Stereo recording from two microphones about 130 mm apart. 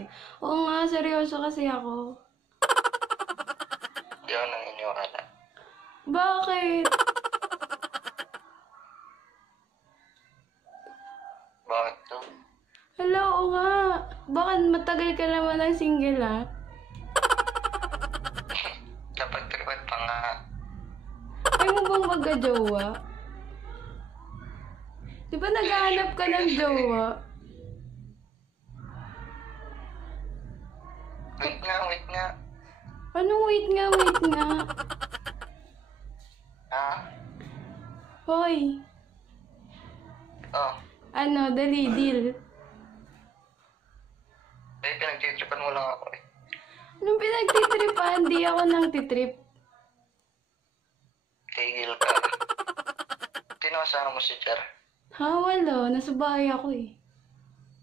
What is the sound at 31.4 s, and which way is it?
Music, 25° left (ahead or behind).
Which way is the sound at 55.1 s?
10° left (ahead or behind).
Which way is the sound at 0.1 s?
Centre (ahead or behind).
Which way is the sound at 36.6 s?
30° left (ahead or behind).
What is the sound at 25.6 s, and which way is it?
A woman's voice, 10° left (ahead or behind).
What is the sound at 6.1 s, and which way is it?
Giggle, 5° left (ahead or behind).